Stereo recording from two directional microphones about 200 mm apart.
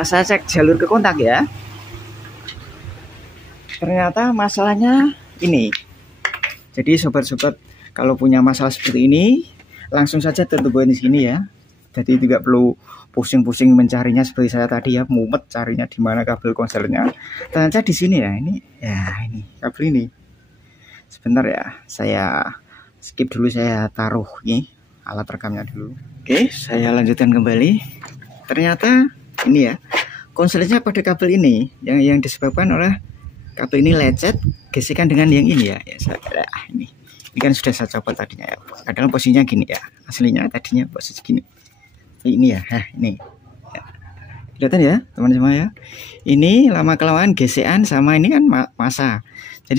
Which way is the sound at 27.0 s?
45° left (ahead or behind).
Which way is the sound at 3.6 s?
5° left (ahead or behind).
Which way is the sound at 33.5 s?
35° left (ahead or behind).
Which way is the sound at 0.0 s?
Centre (ahead or behind).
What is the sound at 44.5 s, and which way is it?
Speech, 25° left (ahead or behind).